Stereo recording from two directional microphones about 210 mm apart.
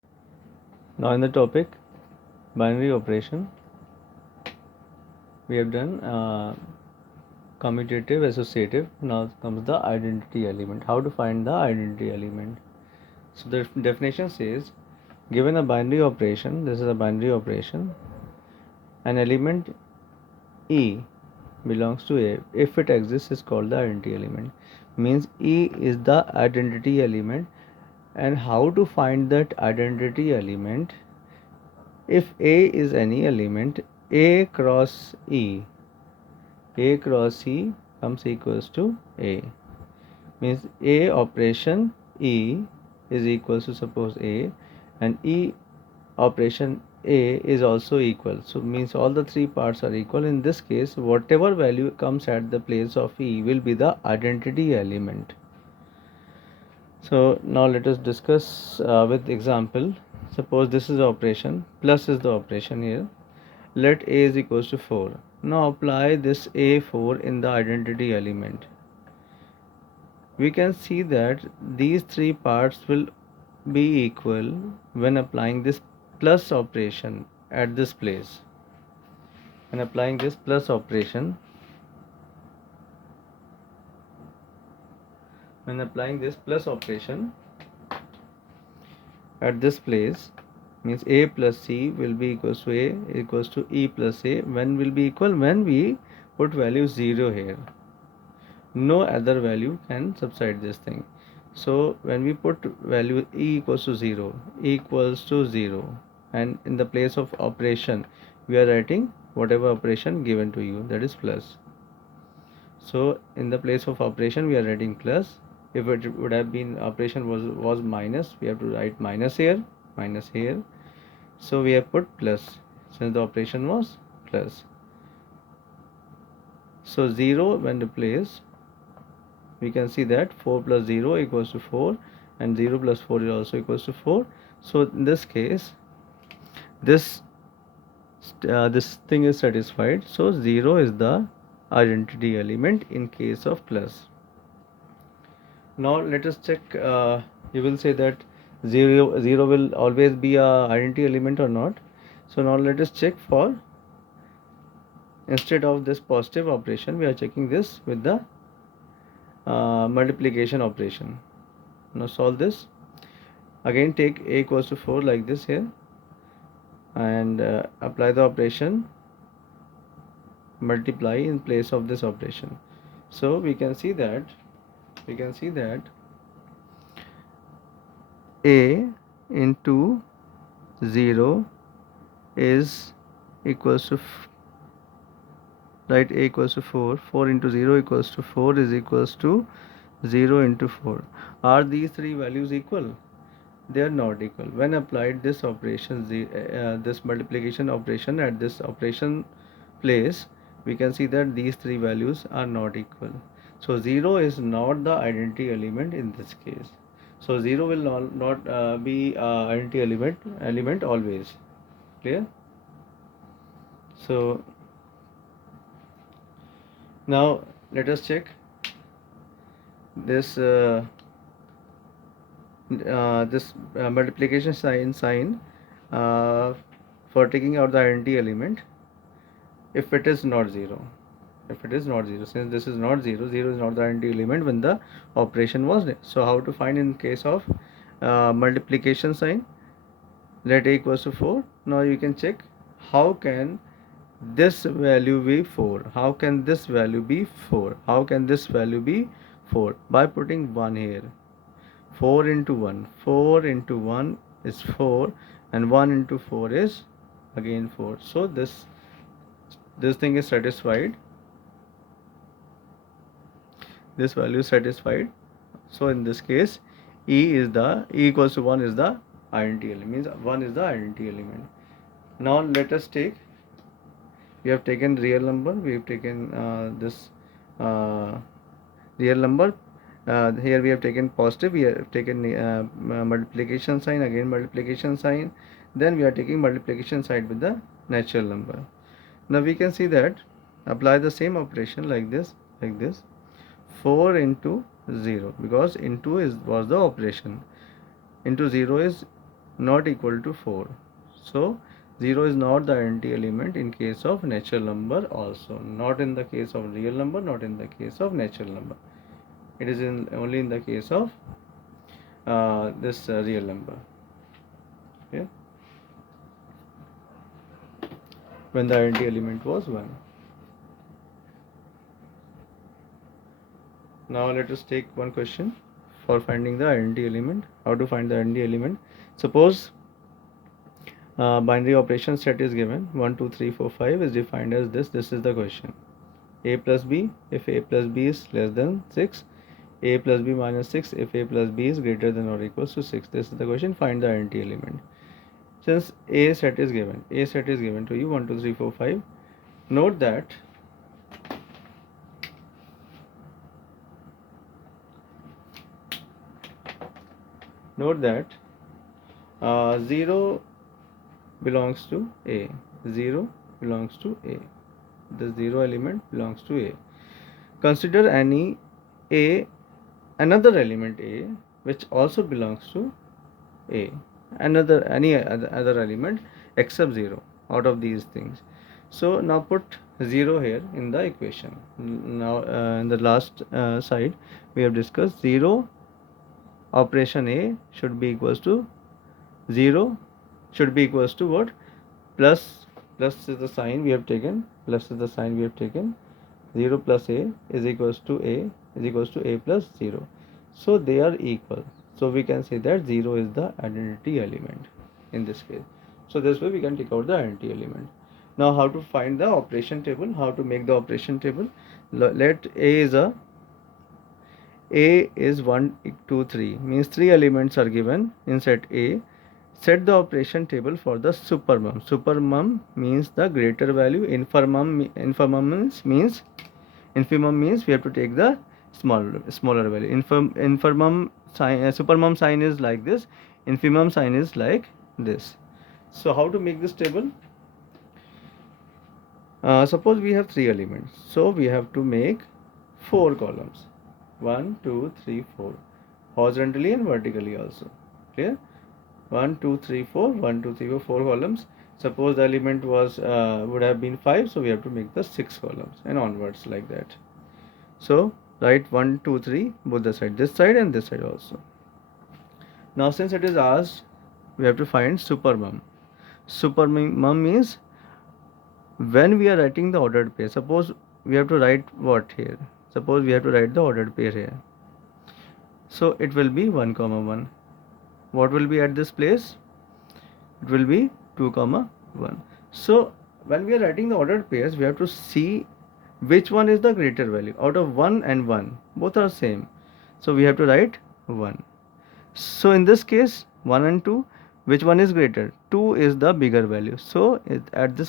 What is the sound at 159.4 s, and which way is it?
Speech, 35° left (ahead or behind).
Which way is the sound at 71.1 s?
35° left (ahead or behind).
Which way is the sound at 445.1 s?
40° left (ahead or behind).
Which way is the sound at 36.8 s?
15° left (ahead or behind).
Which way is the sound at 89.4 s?
30° left (ahead or behind).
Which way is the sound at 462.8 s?
40° left (ahead or behind).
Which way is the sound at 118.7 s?
35° left (ahead or behind).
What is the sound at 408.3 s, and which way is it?
Speech, 35° left (ahead or behind).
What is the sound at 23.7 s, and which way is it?
Speech, 20° left (ahead or behind).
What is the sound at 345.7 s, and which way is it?
Speech, 35° left (ahead or behind).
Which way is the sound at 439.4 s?
35° left (ahead or behind).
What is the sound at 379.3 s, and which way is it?
Speech, 40° left (ahead or behind).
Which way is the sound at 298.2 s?
50° left (ahead or behind).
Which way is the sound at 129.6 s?
35° left (ahead or behind).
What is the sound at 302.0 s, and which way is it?
Speech, 50° left (ahead or behind).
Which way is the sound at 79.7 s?
Centre (ahead or behind).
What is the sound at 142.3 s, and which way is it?
Speech, 40° left (ahead or behind).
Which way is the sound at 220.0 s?
45° left (ahead or behind).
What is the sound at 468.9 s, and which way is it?
Speech, 50° left (ahead or behind).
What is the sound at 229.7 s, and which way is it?
Speech, 45° left (ahead or behind).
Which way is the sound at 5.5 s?
20° left (ahead or behind).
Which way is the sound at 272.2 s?
40° left (ahead or behind).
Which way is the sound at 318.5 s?
30° left (ahead or behind).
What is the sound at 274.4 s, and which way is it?
Speech, 45° left (ahead or behind).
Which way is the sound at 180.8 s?
55° left (ahead or behind).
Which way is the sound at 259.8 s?
45° left (ahead or behind).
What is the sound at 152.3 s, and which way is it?
Speech, 35° left (ahead or behind).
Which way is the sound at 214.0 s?
30° left (ahead or behind).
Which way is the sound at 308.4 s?
50° left (ahead or behind).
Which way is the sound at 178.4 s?
50° left (ahead or behind).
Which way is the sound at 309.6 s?
45° left (ahead or behind).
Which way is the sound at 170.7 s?
40° left (ahead or behind).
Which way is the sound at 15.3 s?
20° left (ahead or behind).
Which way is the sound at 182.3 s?
55° left (ahead or behind).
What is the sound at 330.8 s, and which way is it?
Speech, 35° left (ahead or behind).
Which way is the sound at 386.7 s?
35° left (ahead or behind).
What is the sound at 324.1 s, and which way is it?
Speech, 45° left (ahead or behind).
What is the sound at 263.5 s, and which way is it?
Speech, 50° left (ahead or behind).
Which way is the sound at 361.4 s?
35° left (ahead or behind).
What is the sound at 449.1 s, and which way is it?
Speech, 40° left (ahead or behind).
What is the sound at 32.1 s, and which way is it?
Speech, 25° left (ahead or behind).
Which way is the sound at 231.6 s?
40° left (ahead or behind).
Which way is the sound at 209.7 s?
10° left (ahead or behind).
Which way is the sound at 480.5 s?
55° left (ahead or behind).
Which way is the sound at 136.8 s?
40° left (ahead or behind).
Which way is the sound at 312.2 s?
45° left (ahead or behind).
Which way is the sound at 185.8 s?
55° left (ahead or behind).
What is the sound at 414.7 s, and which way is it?
Speech, 40° left (ahead or behind).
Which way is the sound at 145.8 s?
35° left (ahead or behind).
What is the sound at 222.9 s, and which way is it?
Speech, 45° left (ahead or behind).